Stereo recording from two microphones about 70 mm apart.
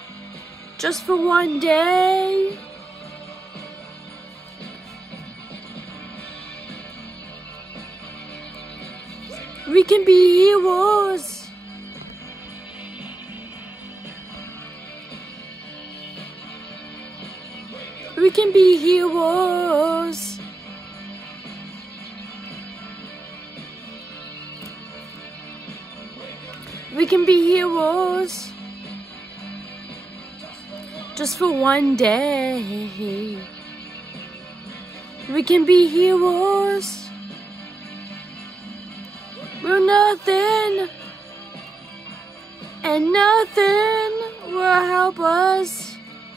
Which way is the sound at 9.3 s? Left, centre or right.
Centre.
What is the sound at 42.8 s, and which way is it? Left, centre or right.
Speech, centre.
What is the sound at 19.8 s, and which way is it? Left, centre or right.
Music, centre.